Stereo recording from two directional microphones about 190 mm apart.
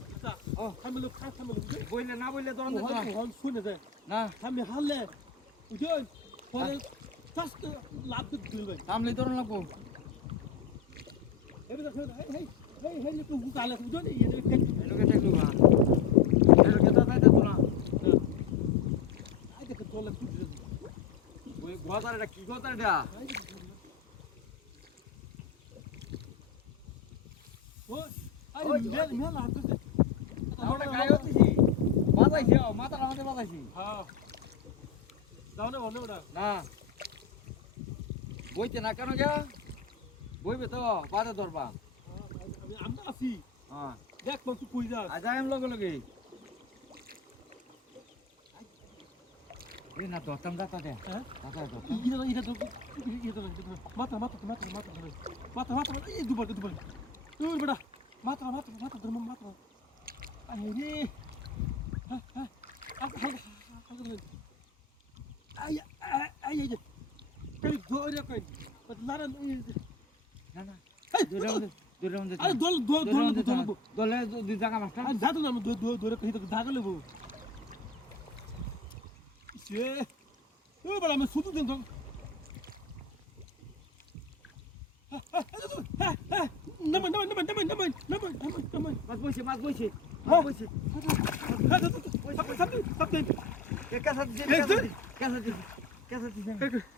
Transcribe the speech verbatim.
ও আমি লোক খাস আমি লোক বইলে না বইলে দরন দে হল শুনে যায় না আমি হাললে বুঝুন পরে ফাস্ট লাভ দিল ভাই আমলে দরন লাগবো এবে দেখো এই এই এই লোক উকালে বুঝুন এই লোক লোকে দেখলো না এই লোকে তো তাইতে তো না আই দেখো চলে ফুটে ওই গোয়াদারটা কি গোয়াদারটা ও আই মেল মেল আসছে আমরা গায় হইছি বাজাইছি মাথার আমাদের বাজাইছি হ্যাঁ দাও না বলে ওটা না বইতে না কেন যা বইবে তো বাজে ধরবা আমি আমরা আছি হ্যাঁ দেখ তুই কই যা আজ আইম লগে লগে এই না দতম দাতা দে হ্যাঁ দাতা দত ইটা ইটা তো ইটা তো মাথা মাথা মাথা মাথা মাথা মাথা এই দুবার দুবার তুই বড়া মাথা মাথা মাথা ধর্ম মাথা আরে হ্যাঁ হ্যাঁ আই আই আই কই ধরে কই লারা না না ধরে ধরে ধরে আরে দল দল দল দলে দুই জায়গা মাস্টার আর যাতো না ধরে ধরে কই তো ধাগা লব সে ও বড় আমি সুতু দেন তো নাম নাম নাম নাম নাম নাম নাম মাছ বইছে মাছ বইছে মাছ বইছে সাপ সাপ সাপ একা সাপ একা সাপ একা সাপ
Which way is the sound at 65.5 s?
20° left (ahead or behind).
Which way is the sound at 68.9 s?
20° left (ahead or behind).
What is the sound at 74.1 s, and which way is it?
Speech, 65° left (ahead or behind).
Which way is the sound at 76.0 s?
15° left (ahead or behind).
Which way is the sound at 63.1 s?
45° right (ahead or behind).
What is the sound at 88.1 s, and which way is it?
Speech, 15° left (ahead or behind).